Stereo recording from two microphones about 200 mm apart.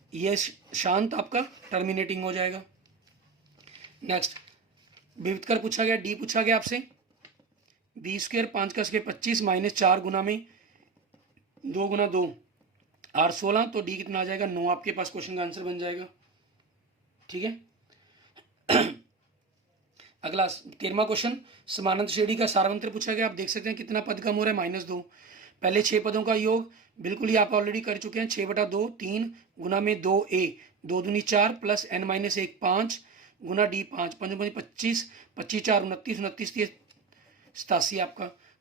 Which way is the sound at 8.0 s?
45° right (ahead or behind).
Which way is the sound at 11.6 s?
45° right (ahead or behind).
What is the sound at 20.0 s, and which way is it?
Speech, 30° right (ahead or behind).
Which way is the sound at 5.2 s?
35° right (ahead or behind).